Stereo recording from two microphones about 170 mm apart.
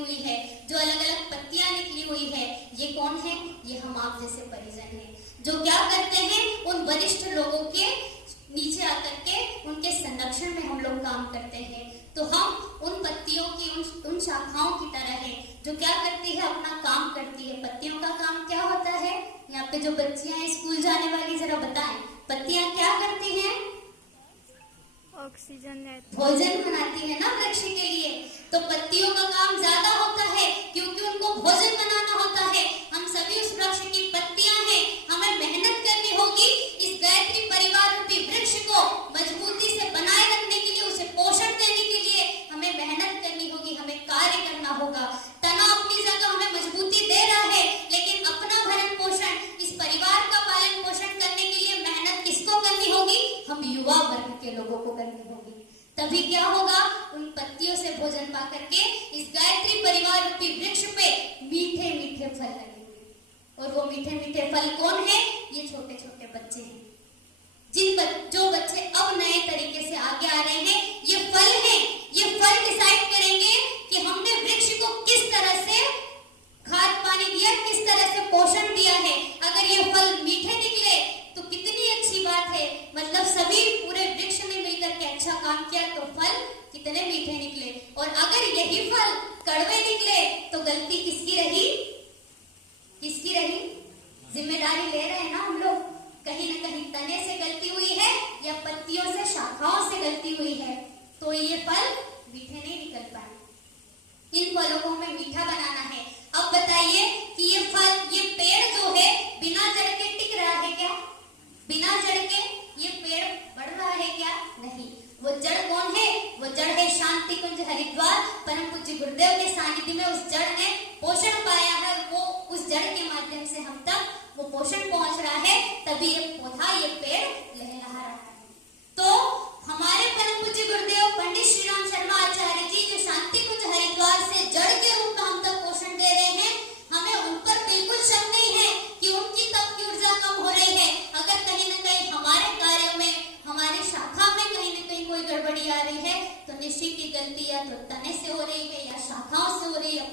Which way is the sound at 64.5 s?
70° left (ahead or behind).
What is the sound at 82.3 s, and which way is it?
A woman's voice, 70° left (ahead or behind).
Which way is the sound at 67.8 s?
70° left (ahead or behind).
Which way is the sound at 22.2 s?
70° left (ahead or behind).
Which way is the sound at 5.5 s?
65° left (ahead or behind).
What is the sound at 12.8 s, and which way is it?
A woman's voice, 70° left (ahead or behind).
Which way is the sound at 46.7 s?
70° left (ahead or behind).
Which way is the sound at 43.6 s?
70° left (ahead or behind).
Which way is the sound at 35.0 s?
65° left (ahead or behind).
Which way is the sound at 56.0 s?
70° left (ahead or behind).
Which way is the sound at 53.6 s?
70° left (ahead or behind).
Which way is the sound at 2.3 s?
65° left (ahead or behind).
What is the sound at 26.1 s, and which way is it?
A woman's voice, 65° left (ahead or behind).